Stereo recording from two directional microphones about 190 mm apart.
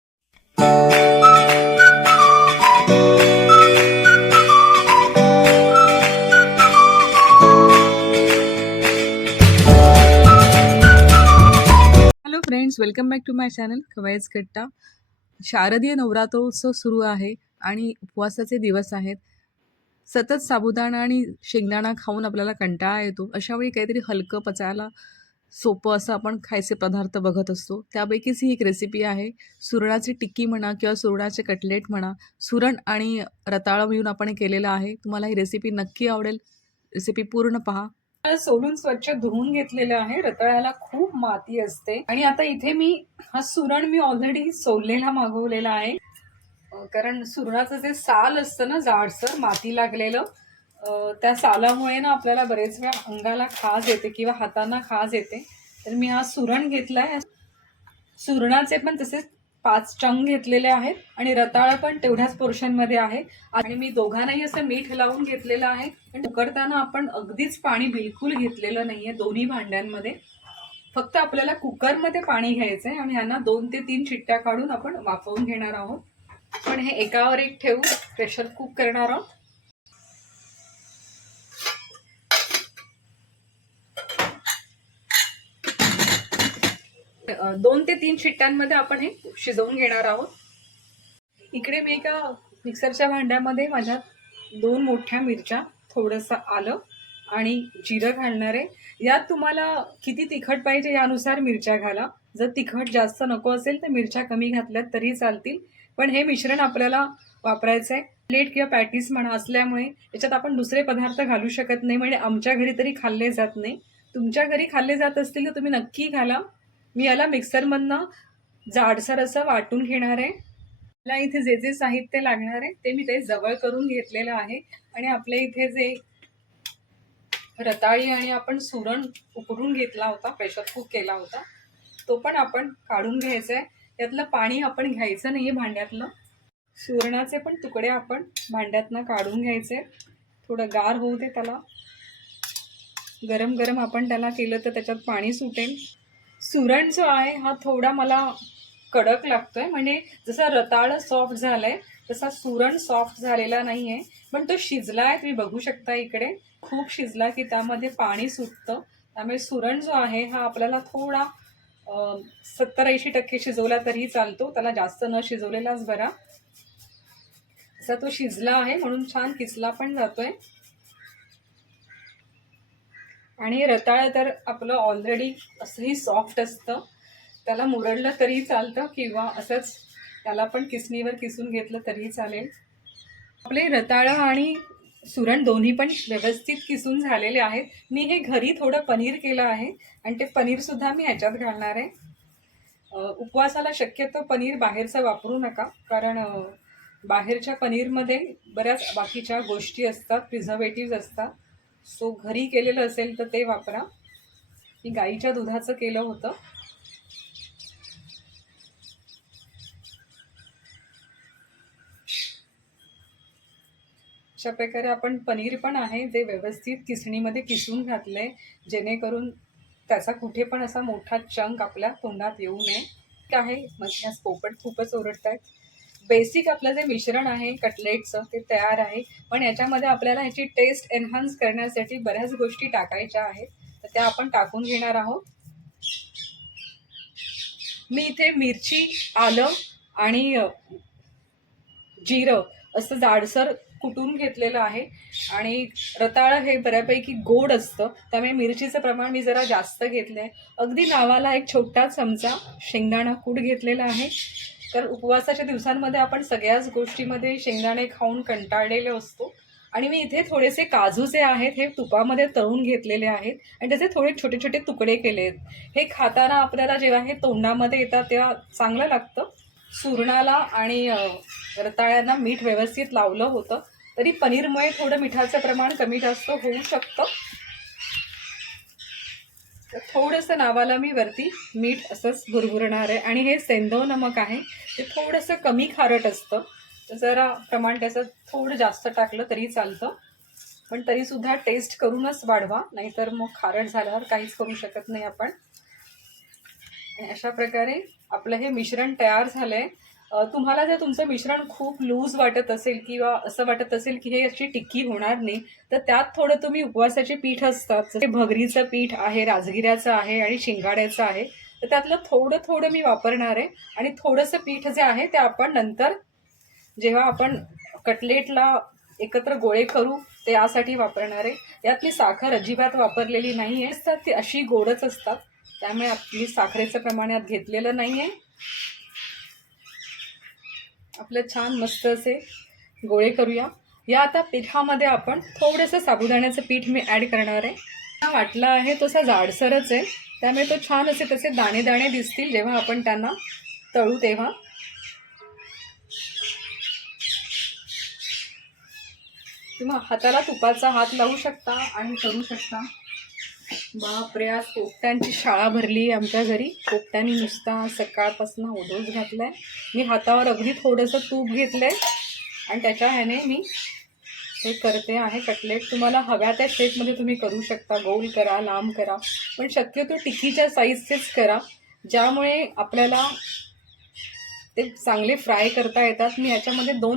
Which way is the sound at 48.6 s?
45° right (ahead or behind).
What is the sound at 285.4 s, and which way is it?
Speech, 45° right (ahead or behind).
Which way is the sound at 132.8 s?
50° right (ahead or behind).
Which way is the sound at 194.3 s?
50° right (ahead or behind).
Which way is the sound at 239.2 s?
50° right (ahead or behind).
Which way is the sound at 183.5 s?
50° right (ahead or behind).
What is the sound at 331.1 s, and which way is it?
Speech, 50° right (ahead or behind).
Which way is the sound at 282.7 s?
50° right (ahead or behind).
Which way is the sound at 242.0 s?
50° right (ahead or behind).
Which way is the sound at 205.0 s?
45° right (ahead or behind).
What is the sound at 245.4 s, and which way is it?
A woman's voice, 50° right (ahead or behind).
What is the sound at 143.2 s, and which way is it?
Speech, 50° right (ahead or behind).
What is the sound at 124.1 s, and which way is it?
A woman's voice, 50° right (ahead or behind).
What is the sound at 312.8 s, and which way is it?
A woman's voice, 45° right (ahead or behind).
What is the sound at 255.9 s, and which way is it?
A woman's voice, 45° right (ahead or behind).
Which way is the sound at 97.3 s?
50° right (ahead or behind).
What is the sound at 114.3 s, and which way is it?
Speech, 50° right (ahead or behind).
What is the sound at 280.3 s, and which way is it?
A woman's voice, 45° right (ahead or behind).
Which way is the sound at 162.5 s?
40° right (ahead or behind).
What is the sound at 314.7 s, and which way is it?
A woman's voice, 45° right (ahead or behind).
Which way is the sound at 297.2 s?
45° right (ahead or behind).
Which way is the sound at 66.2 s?
50° right (ahead or behind).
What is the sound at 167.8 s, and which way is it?
Speech, 45° right (ahead or behind).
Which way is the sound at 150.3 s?
40° right (ahead or behind).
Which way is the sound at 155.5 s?
45° right (ahead or behind).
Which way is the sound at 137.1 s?
45° right (ahead or behind).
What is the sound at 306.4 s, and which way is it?
A woman's voice, 45° right (ahead or behind).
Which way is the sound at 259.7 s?
45° right (ahead or behind).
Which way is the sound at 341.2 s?
50° right (ahead or behind).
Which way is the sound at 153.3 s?
45° right (ahead or behind).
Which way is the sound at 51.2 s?
40° right (ahead or behind).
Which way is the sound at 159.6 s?
40° right (ahead or behind).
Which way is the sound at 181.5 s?
45° right (ahead or behind).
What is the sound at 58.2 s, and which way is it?
A woman's voice, 35° right (ahead or behind).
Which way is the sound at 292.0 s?
45° right (ahead or behind).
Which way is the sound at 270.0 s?
45° right (ahead or behind).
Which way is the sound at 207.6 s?
15° right (ahead or behind).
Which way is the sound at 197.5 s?
45° right (ahead or behind).